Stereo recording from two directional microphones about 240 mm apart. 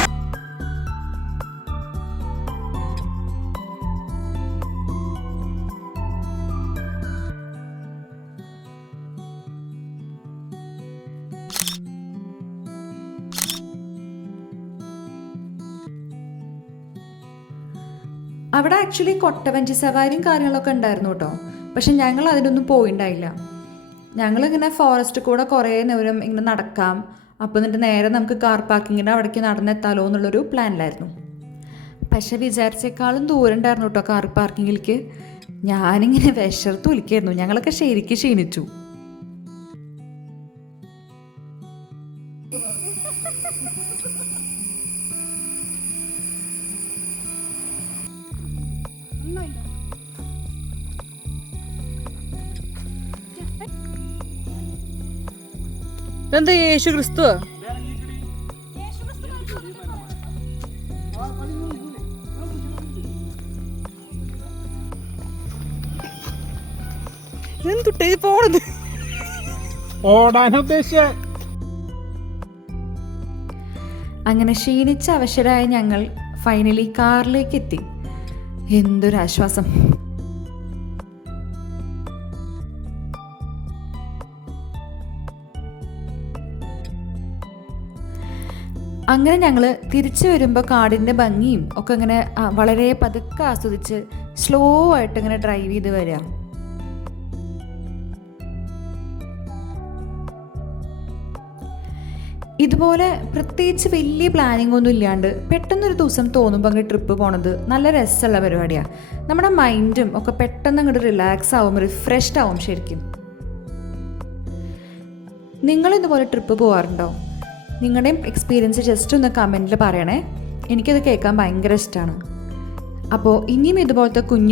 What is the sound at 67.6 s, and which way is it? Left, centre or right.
Music, centre.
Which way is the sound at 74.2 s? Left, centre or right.
Left.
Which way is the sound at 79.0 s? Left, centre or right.
Left.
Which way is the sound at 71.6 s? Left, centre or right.
Centre.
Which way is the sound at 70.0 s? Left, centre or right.
Right.